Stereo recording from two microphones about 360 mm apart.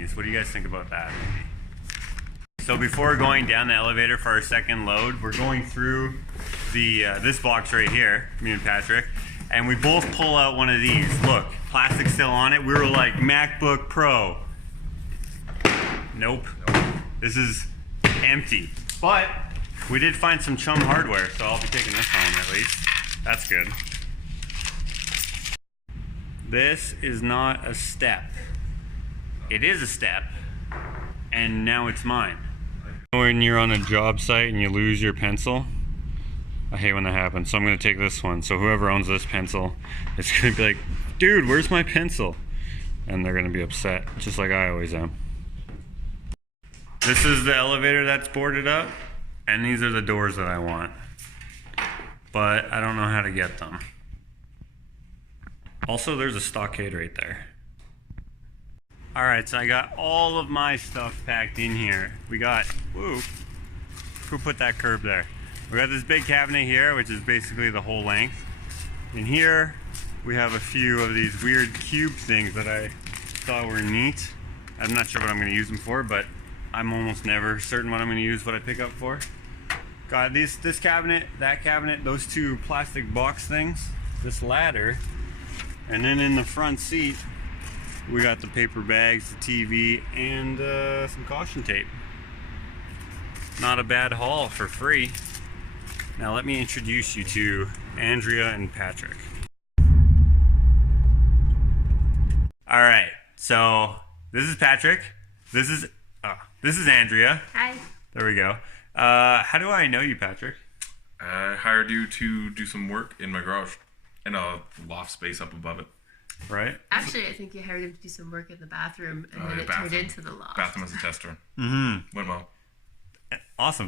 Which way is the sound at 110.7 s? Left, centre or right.
Centre.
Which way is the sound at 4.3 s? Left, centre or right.
Centre.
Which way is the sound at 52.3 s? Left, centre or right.
Centre.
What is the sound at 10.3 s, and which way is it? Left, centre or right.
Speech, centre.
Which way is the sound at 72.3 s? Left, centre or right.
Left.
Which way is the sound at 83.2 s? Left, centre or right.
Centre.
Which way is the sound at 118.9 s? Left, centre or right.
Left.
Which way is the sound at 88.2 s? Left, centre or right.
Centre.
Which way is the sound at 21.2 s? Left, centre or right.
Left.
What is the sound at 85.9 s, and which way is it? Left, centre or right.
Mantra, left.